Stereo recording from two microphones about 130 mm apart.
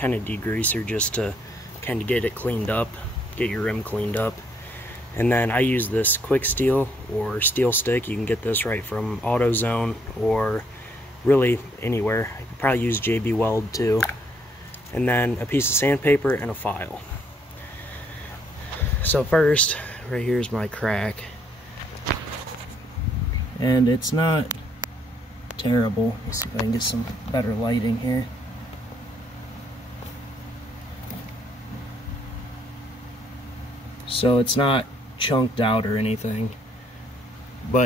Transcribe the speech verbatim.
kind of degreaser just to kind of get it cleaned up, get your rim cleaned up. And then I use this Quick Steel or Steel Stick. You can get this right from AutoZone or really anywhere. I could probably use J B Weld too. And then a piece of sandpaper and a file. So first, right here's my crack. And it's not terrible. Let's see if I can get some better lighting here. So it's not chunked out or anything.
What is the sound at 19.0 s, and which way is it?
Speech, 5° left (ahead or behind).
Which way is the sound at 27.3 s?
30° left (ahead or behind).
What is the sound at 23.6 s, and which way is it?
Speech, 30° left (ahead or behind).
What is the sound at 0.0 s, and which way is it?
Speech, 15° left (ahead or behind).